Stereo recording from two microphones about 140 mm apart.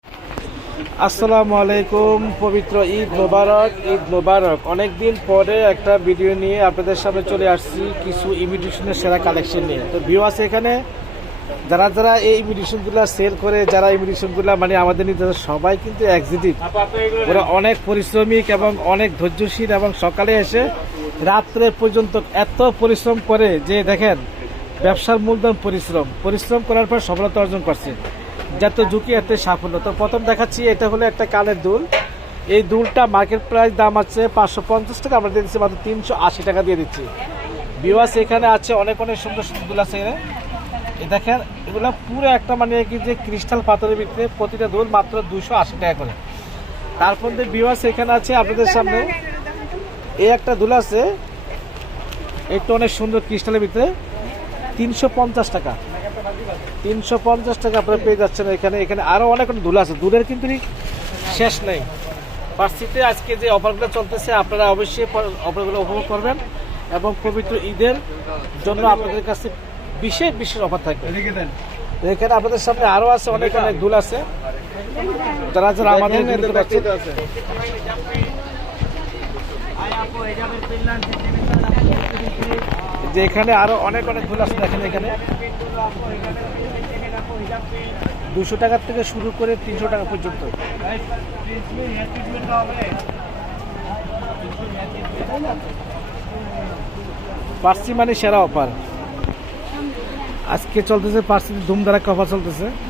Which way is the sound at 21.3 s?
20° right (ahead or behind).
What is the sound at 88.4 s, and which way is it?
Speech, 15° right (ahead or behind).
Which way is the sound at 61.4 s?
Centre (ahead or behind).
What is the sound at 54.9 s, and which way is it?
Speech, 15° right (ahead or behind).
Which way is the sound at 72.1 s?
20° right (ahead or behind).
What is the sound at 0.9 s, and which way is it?
Speech, 10° right (ahead or behind).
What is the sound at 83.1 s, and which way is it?
Speech, 15° right (ahead or behind).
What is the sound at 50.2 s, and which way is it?
Speech, 25° right (ahead or behind).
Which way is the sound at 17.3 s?
10° right (ahead or behind).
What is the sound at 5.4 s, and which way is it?
Speech, 15° right (ahead or behind).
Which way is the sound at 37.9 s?
10° right (ahead or behind).